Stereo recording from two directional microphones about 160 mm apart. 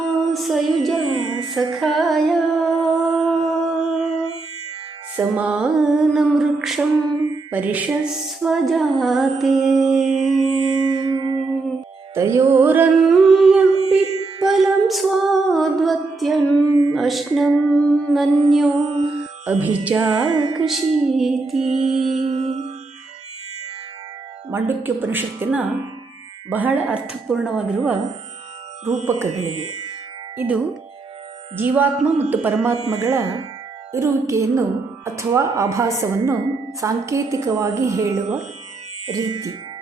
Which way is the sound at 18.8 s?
45° right (ahead or behind).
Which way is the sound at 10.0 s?
45° right (ahead or behind).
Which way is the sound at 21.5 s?
35° right (ahead or behind).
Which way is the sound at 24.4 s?
10° right (ahead or behind).